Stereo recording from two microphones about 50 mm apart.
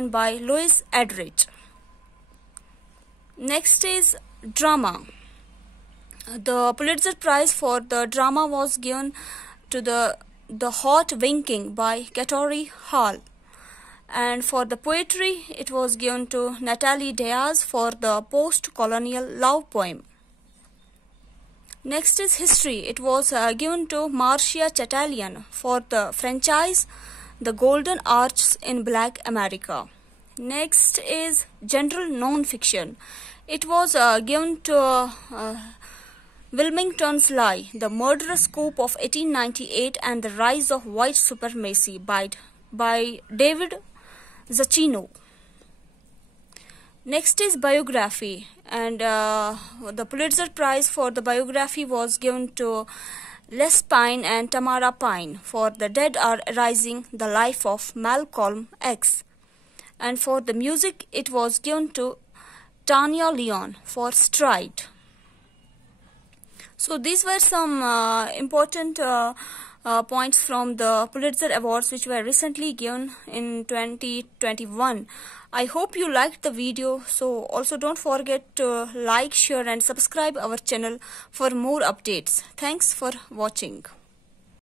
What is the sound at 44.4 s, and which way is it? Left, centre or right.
A woman's voice, left.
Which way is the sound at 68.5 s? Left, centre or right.
Left.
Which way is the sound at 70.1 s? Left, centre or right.
Left.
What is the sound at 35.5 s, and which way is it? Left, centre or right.
A woman's voice, left.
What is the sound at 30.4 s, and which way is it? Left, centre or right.
A woman's voice, left.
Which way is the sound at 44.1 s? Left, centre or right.
Left.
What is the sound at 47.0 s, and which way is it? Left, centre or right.
A woman's voice, centre.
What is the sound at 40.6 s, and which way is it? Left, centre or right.
Speech, left.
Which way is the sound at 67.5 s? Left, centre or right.
Left.